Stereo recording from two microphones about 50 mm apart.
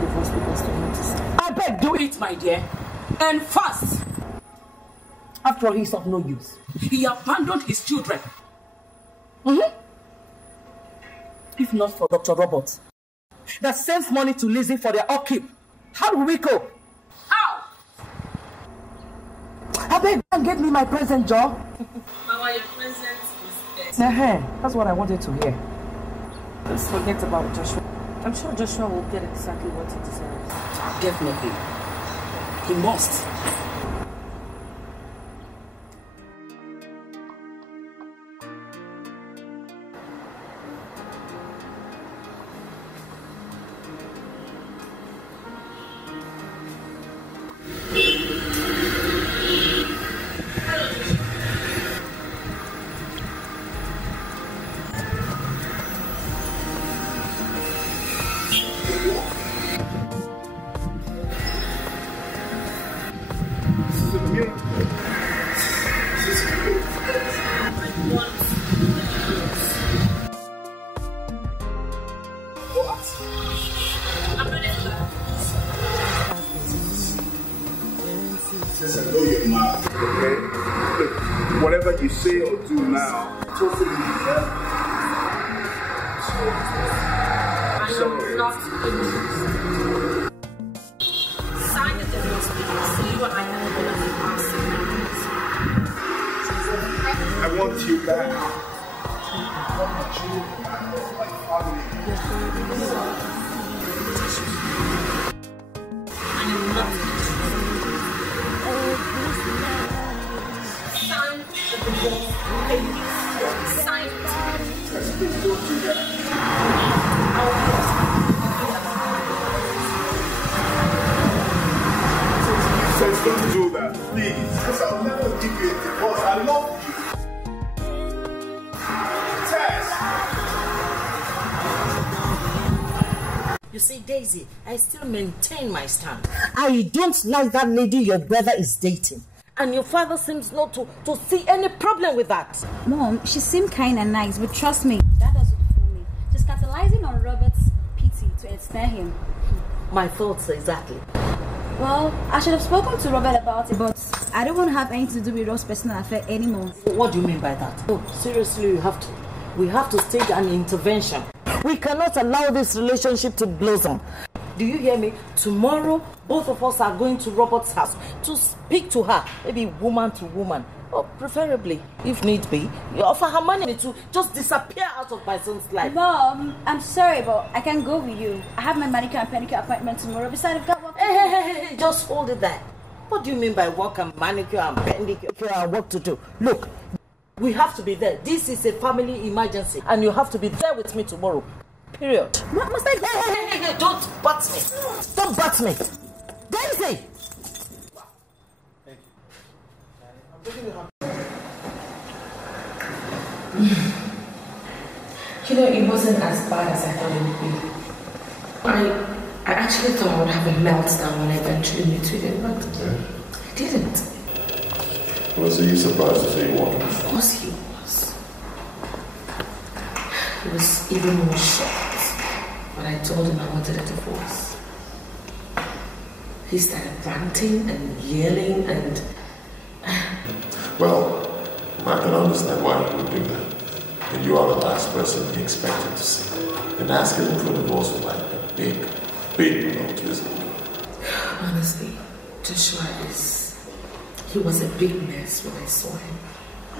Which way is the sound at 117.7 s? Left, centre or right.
Left.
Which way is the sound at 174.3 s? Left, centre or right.
Left.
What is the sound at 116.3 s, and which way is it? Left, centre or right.
Music, centre.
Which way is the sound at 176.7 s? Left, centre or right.
Left.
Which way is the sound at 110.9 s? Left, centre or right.
Right.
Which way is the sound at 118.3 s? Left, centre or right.
Left.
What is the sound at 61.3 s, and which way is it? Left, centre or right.
Music, right.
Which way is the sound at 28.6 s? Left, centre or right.
Right.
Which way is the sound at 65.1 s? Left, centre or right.
Centre.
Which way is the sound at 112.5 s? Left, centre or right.
Centre.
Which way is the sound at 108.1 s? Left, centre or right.
Left.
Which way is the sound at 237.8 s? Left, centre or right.
Left.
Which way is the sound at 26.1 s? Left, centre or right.
Right.